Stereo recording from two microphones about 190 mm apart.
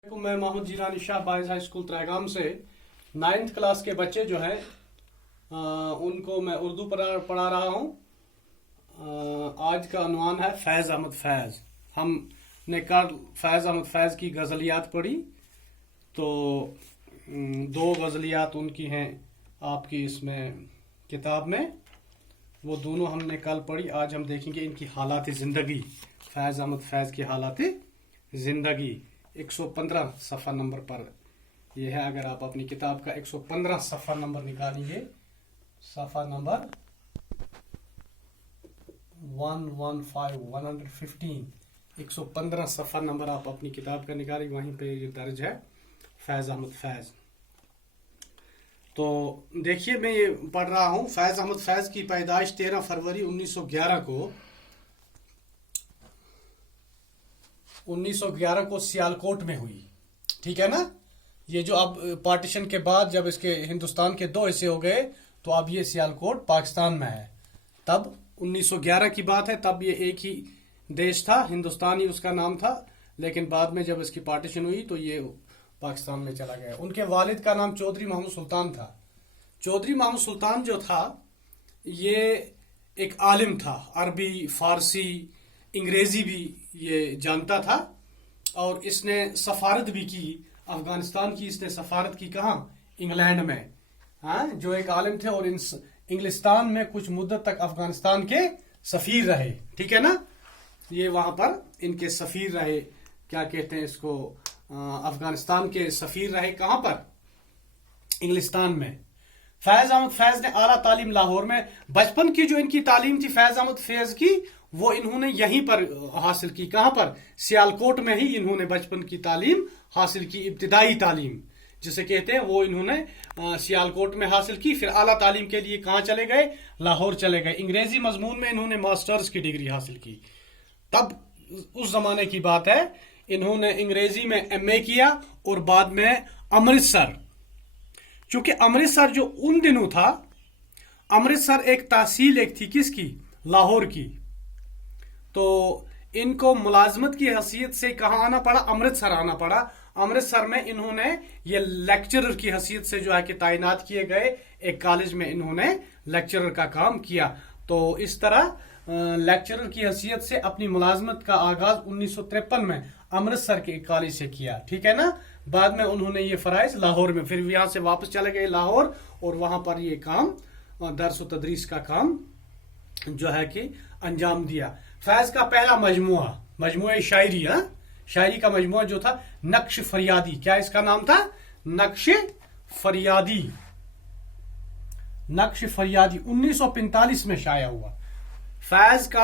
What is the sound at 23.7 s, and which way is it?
Speech, 35° left (ahead or behind).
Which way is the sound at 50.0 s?
55° left (ahead or behind).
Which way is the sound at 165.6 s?
50° left (ahead or behind).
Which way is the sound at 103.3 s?
10° left (ahead or behind).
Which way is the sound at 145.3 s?
55° left (ahead or behind).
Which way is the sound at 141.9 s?
50° left (ahead or behind).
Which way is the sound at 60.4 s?
40° left (ahead or behind).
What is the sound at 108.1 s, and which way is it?
Speech, 45° left (ahead or behind).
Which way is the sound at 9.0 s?
45° left (ahead or behind).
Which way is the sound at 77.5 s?
45° left (ahead or behind).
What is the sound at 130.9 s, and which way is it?
Speech, 50° left (ahead or behind).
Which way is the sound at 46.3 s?
65° left (ahead or behind).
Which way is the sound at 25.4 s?
50° left (ahead or behind).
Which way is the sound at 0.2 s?
45° left (ahead or behind).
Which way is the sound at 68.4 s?
50° left (ahead or behind).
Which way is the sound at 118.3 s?
55° left (ahead or behind).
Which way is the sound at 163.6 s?
40° left (ahead or behind).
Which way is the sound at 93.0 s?
25° left (ahead or behind).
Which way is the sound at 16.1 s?
50° left (ahead or behind).